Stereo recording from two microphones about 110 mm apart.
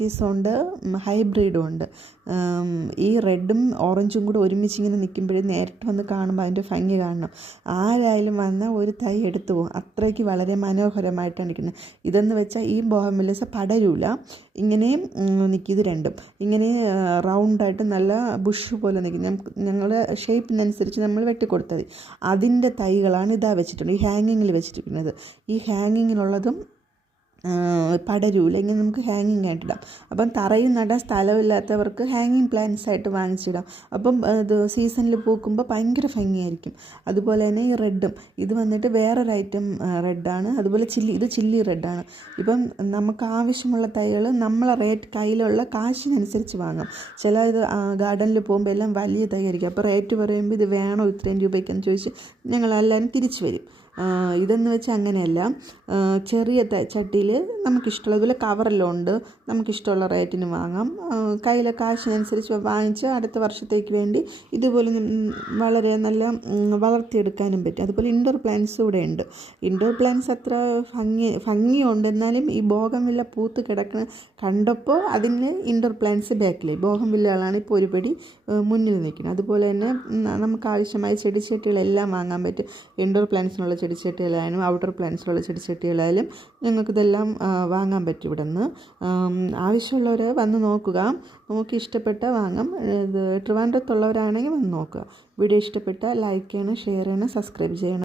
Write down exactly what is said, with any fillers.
ഉണ്ട്, ഹൈബ്രിഡും ഉണ്ട്. ഈ റെഡും ഓറഞ്ചും കൂടെ ഒരുമിച്ച് ഇങ്ങനെ നിൽക്കുമ്പോഴേ നേരിട്ട് വന്ന് കാണുമ്പോൾ അതിൻ്റെ ഭംഗി കാണണം. ആരായാലും വന്നാൽ ഒരു തൈ എടുത്തു പോകും, അത്രയ്ക്ക് വളരെ മനോഹരമായിട്ടാണ് നിൽക്കുന്നത്. ഇതെന്ന് വെച്ചാൽ ഈ ബോഗൺവില്ലിയ പടരൂല, ഇങ്ങനെ നിൽക്കും. ഇത് രണ്ടും ഇങ്ങനെ റൗണ്ടായിട്ട് നല്ല ബുഷ് പോലെ നിൽക്കും. ഞങ്ങൾ ഷേപ്പിനനുസരിച്ച് നമ്മൾ വെട്ടിക്കൊടുത്തത്. അതിൻ്റെ തൈകളാണ് ഇതാ വെച്ചിട്ടുണ്ട്, ഈ ഹാങ്ങിങ്ങിൽ വെച്ചിരിക്കുന്നത്. ഈ ഹാങ്ങിങ്ങിനുള്ളതും പടരൂല, ഇങ്ങനെ നമുക്ക് ഹാങ്ങിങ് ആയിട്ടിടാം. അപ്പം തറയിൽ നടാൻ സ്ഥലമില്ലാത്തവർക്ക് ഹാങ്ങിങ് പ്ലാന്റ്സ് ആയിട്ട് വാങ്ങിച്ചിടാം. അപ്പം ഇത് സീസണിൽ പൂക്കുമ്പോൾ ഭയങ്കര ഭംഗിയായിരിക്കും. അതുപോലെ തന്നെ ഈ റെഡും, ഇത് വന്നിട്ട് വേറൊരു ഐറ്റം റെഡാണ്. അതുപോലെ ചില്ലി, ഇത് ചില്ലി റെഡാണ്. ഇപ്പം നമുക്ക് ആവശ്യമുള്ള തൈകൾ നമ്മളെ റേറ്റ് കയ്യിലുള്ള കാശിനനുസരിച്ച് വാങ്ങാം. ചില ഇത് ഗാർഡനിൽ പോകുമ്പോൾ എല്ലാം വലിയ തൈ ആയിരിക്കും. അപ്പോൾ റേറ്റ് പറയുമ്പോൾ ഇത് വേണോ ഇത്രയും രൂപയ്ക്കെന്ന് ചോദിച്ച് ഞങ്ങളെല്ലാവരും തിരിച്ചു വരും. ഇതെന്ന് വെച്ചാൽ അങ്ങനെയല്ല, ചെറിയ ചട്ടിയിൽ നമുക്കിഷ്ടമുള്ള, അതുപോലെ കവറെല്ലാം ഉണ്ട്, നമുക്കിഷ്ടമുള്ള റേറ്റിന് വാങ്ങാം. കയ്യിലെ കാശിനനുസരിച്ച് വാങ്ങിച്ച് അടുത്ത വർഷത്തേക്ക് വേണ്ടി ഇതുപോലെ വളരെ നല്ല വളർത്തിയെടുക്കാനും പറ്റും. അതുപോലെ ഇൻഡോർ പ്ലാന്റ്സ് ഇവിടെ ഉണ്ട്. ഇൻഡോർ പ്ലാന്റ്സ് അത്ര ഭംഗി ഭംഗിയുണ്ട്, എന്നാലും ഈ ബോഗൺവില്ല പൂത്ത് കിടക്കുന്ന കണ്ടപ്പോൾ അതിന് ഇൻഡോർ പ്ലാന്റ്സ് ബാക്കിലായി. ബോഗൺവില്ലകളാണ് ഇപ്പോൾ ഒരുപടി മുന്നിൽ നിൽക്കുന്നത്. അതുപോലെ തന്നെ നമുക്ക് ആവശ്യമായ ചെടിച്ചട്ടികളെല്ലാം വാങ്ങാൻ പറ്റും. ഇൻഡോർ പ്ലാന്റ്സിനുള്ള ചെടിച്ചട്ടികളായാലും ഔട്ടർ പ്ലാന്റ്സിലുള്ള ചെടിച്ചട്ടികളായാലും ഞങ്ങൾക്കിതെല്ലാം വാങ്ങാൻ പറ്റും ഇവിടെ നിന്ന്. ആവശ്യമുള്ളവർ വന്ന് നോക്കുക, നോക്കി ഇഷ്ടപ്പെട്ട വാങ്ങാം. ഇത് ട്രിവാൻഡ്രത്തുള്ളവരാണെങ്കിൽ വന്ന് നോക്കുക. വീഡിയോ ഇഷ്ടപ്പെട്ടാൽ ലൈക്ക് ചെയ്യണം, ഷെയർ ചെയ്യണം, സബ്സ്ക്രൈബ് ചെയ്യണം.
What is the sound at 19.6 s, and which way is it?
Speech, 50° right (ahead or behind).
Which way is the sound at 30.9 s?
60° right (ahead or behind).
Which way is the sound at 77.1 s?
35° right (ahead or behind).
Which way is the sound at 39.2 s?
55° right (ahead or behind).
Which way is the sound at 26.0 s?
50° right (ahead or behind).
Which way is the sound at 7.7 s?
75° right (ahead or behind).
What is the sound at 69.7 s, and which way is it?
Speech, 70° right (ahead or behind).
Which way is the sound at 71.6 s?
45° right (ahead or behind).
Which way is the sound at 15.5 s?
75° right (ahead or behind).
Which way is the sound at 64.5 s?
70° right (ahead or behind).